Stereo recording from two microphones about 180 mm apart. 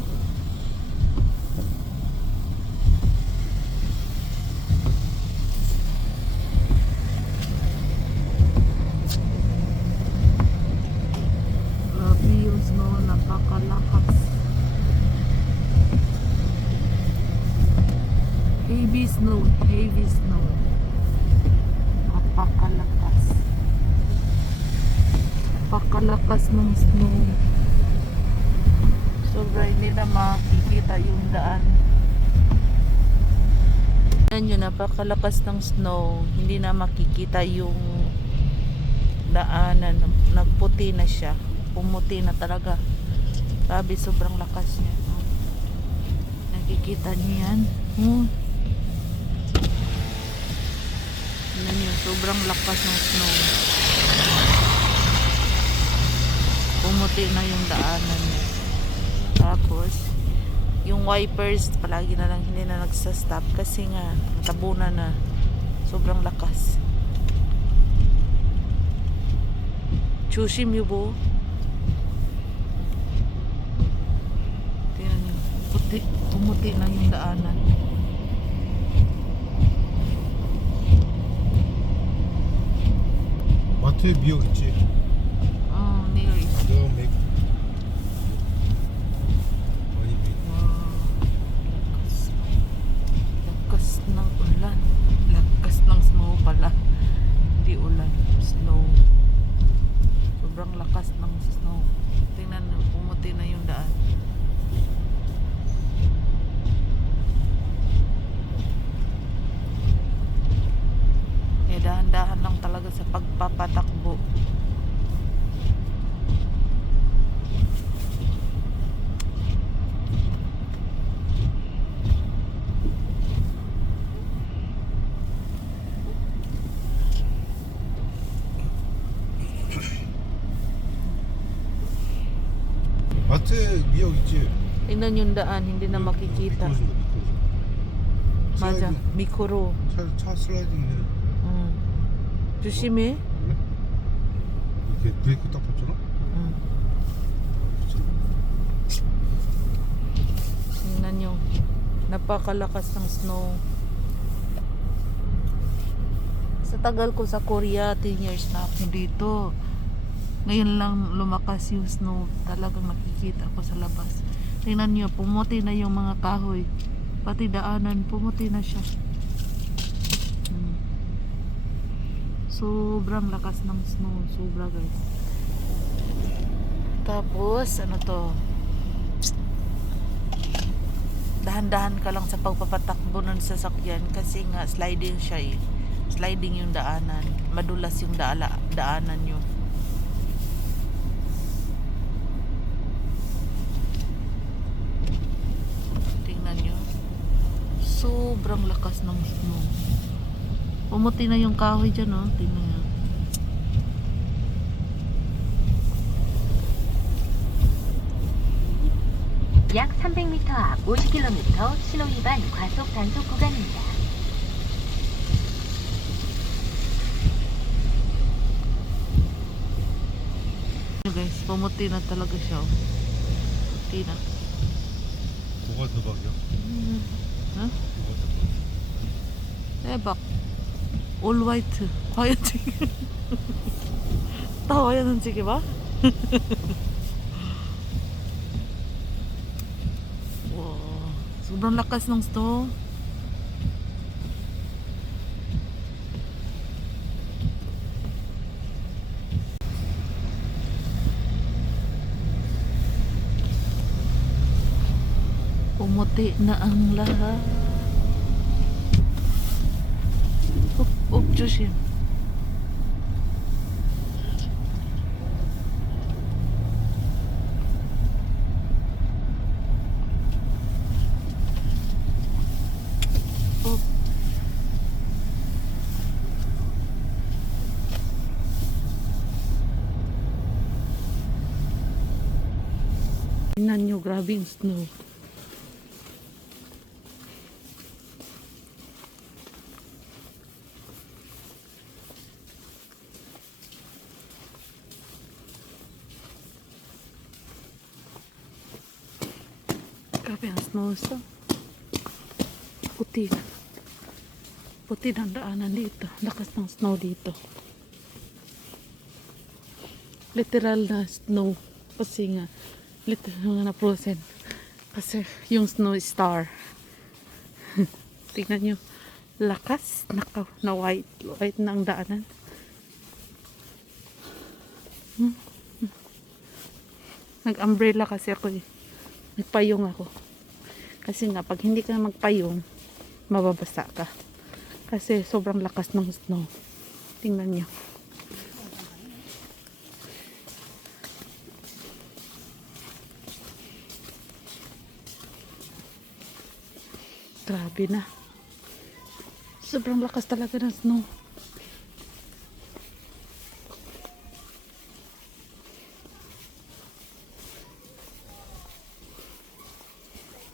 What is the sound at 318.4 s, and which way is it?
Speech, 5° right (ahead or behind).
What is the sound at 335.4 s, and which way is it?
Speech, 10° right (ahead or behind).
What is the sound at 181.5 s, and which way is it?
A woman's voice, 15° right (ahead or behind).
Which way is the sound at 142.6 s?
10° right (ahead or behind).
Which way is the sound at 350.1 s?
15° right (ahead or behind).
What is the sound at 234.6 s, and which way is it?
Speech, 15° right (ahead or behind).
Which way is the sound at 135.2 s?
5° right (ahead or behind).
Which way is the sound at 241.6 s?
15° right (ahead or behind).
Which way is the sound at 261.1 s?
10° right (ahead or behind).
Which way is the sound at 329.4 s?
20° right (ahead or behind).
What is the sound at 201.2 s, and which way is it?
Speech, 5° right (ahead or behind).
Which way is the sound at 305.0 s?
5° right (ahead or behind).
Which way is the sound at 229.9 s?
Centre (ahead or behind).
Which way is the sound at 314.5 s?
10° right (ahead or behind).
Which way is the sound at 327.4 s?
Centre (ahead or behind).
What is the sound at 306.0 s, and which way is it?
Speech, 15° right (ahead or behind).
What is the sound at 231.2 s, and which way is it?
Speech, 5° left (ahead or behind).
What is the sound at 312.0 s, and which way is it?
Speech, 40° right (ahead or behind).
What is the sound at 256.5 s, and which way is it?
Speech, 5° left (ahead or behind).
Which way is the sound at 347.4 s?
20° right (ahead or behind).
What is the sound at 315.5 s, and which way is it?
Speech, 25° right (ahead or behind).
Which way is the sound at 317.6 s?
10° right (ahead or behind).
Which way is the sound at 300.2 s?
5° right (ahead or behind).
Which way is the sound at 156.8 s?
10° left (ahead or behind).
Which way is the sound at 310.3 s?
25° right (ahead or behind).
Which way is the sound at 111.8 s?
10° right (ahead or behind).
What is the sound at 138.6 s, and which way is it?
Speech, 10° right (ahead or behind).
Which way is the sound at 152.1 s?
10° right (ahead or behind).